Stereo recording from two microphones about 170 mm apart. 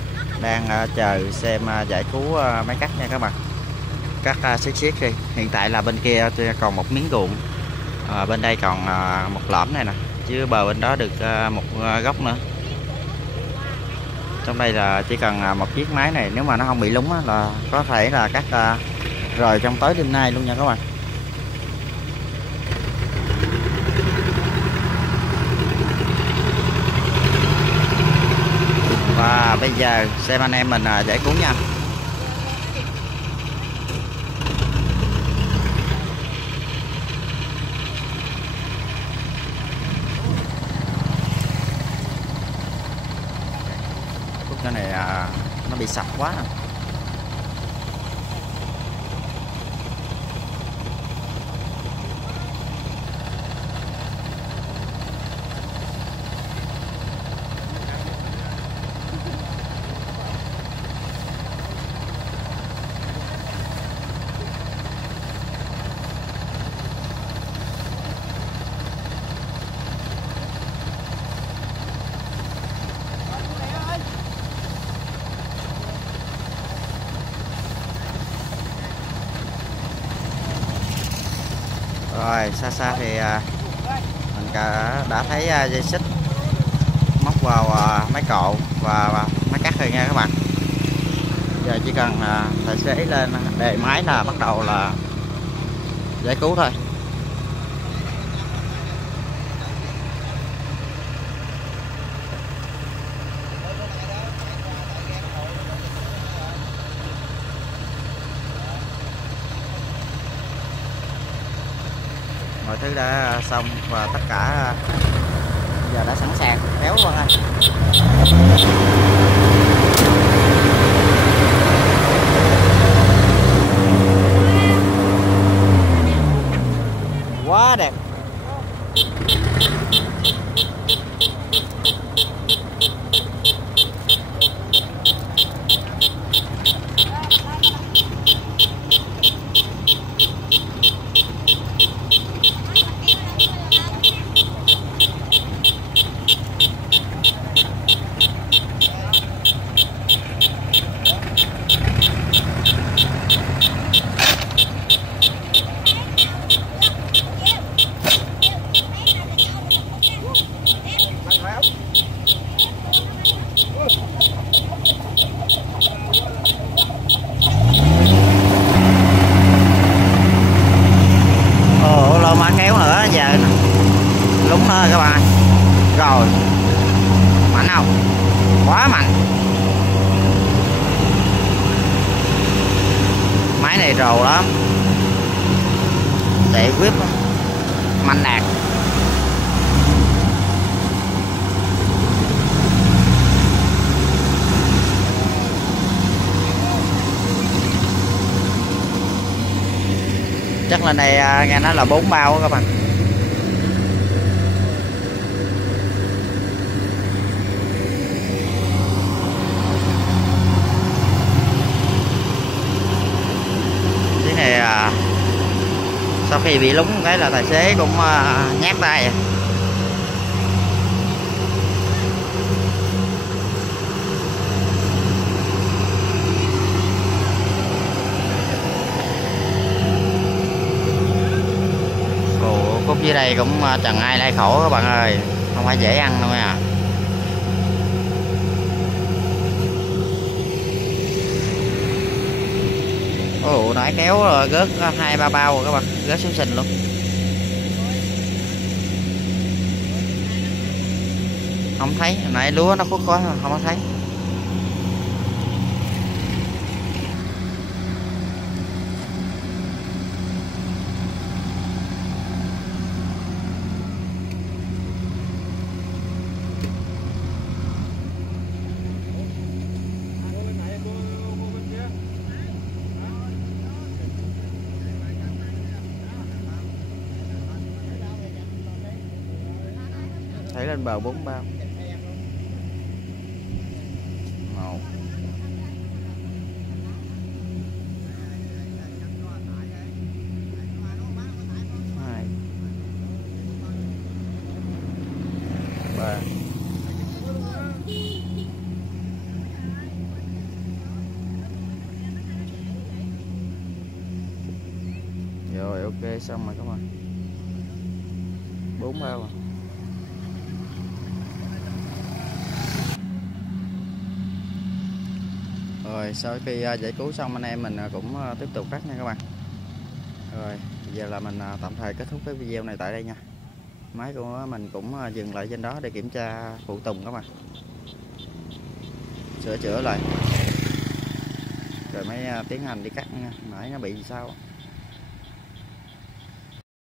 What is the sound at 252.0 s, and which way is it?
Speech, centre (ahead or behind).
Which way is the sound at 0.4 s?
Centre (ahead or behind).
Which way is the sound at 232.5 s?
Centre (ahead or behind).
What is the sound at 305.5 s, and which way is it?
Vehicle, 20° left (ahead or behind).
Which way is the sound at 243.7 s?
15° left (ahead or behind).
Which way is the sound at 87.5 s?
Centre (ahead or behind).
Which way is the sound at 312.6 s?
20° left (ahead or behind).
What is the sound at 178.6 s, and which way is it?
Vehicle, 10° left (ahead or behind).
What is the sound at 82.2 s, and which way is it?
Speech, centre (ahead or behind).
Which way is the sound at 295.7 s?
60° left (ahead or behind).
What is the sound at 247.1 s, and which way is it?
Vehicle, 90° right.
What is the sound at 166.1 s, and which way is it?
Vehicle, 25° right (ahead or behind).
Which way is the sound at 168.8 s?
10° right (ahead or behind).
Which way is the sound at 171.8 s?
10° left (ahead or behind).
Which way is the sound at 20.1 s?
30° left (ahead or behind).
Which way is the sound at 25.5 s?
10° left (ahead or behind).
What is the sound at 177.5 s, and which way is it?
Vehicle, 10° left (ahead or behind).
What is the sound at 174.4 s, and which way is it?
Vehicle, 10° left (ahead or behind).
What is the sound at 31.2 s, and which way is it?
Speech, 10° left (ahead or behind).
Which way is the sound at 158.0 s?
Centre (ahead or behind).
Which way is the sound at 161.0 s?
25° right (ahead or behind).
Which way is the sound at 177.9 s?
10° right (ahead or behind).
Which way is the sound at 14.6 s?
10° left (ahead or behind).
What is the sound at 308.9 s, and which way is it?
Speech, 15° left (ahead or behind).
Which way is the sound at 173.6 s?
10° right (ahead or behind).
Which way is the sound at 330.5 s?
90° right.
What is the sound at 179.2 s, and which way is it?
Vehicle, 10° right (ahead or behind).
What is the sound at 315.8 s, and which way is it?
Speech, centre (ahead or behind).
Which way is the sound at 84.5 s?
Centre (ahead or behind).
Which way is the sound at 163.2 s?
25° right (ahead or behind).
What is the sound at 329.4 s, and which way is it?
Speech, 5° left (ahead or behind).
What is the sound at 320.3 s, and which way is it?
Speech, centre (ahead or behind).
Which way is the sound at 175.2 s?
10° right (ahead or behind).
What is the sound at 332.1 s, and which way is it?
Speech, 5° left (ahead or behind).